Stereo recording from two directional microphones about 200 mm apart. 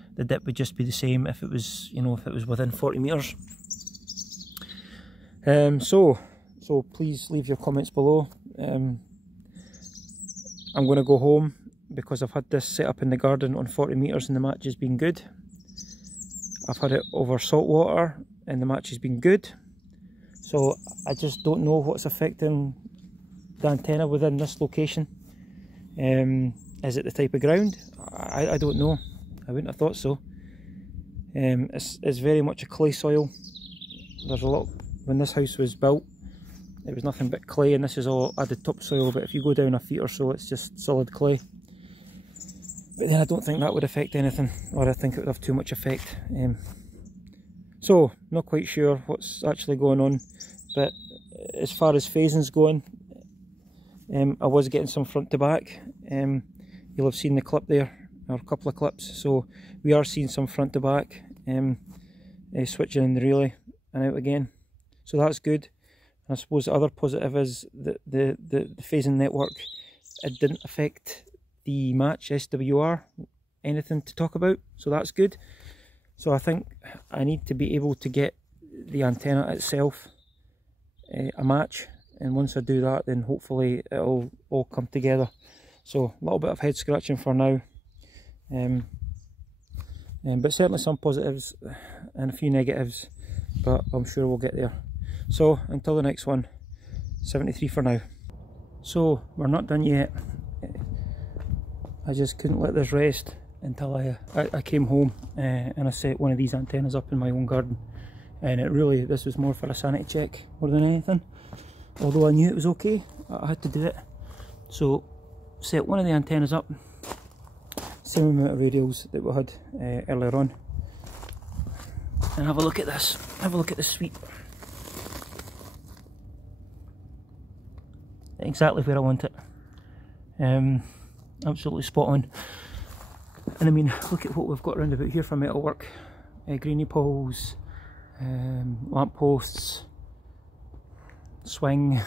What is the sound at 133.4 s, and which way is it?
Speech, 10° left (ahead or behind).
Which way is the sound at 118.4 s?
20° right (ahead or behind).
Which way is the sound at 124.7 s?
Centre (ahead or behind).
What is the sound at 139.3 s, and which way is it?
Speech, 15° left (ahead or behind).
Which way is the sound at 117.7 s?
10° right (ahead or behind).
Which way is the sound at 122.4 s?
5° right (ahead or behind).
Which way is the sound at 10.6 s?
10° right (ahead or behind).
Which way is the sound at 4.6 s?
Centre (ahead or behind).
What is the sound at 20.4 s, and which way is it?
Speech, 10° left (ahead or behind).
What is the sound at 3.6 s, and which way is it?
Bird, 45° left (ahead or behind).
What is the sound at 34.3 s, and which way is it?
Speech, 10° left (ahead or behind).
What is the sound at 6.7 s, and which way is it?
Speech, 20° right (ahead or behind).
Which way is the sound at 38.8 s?
15° right (ahead or behind).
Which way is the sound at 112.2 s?
15° right (ahead or behind).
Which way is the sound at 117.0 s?
5° left (ahead or behind).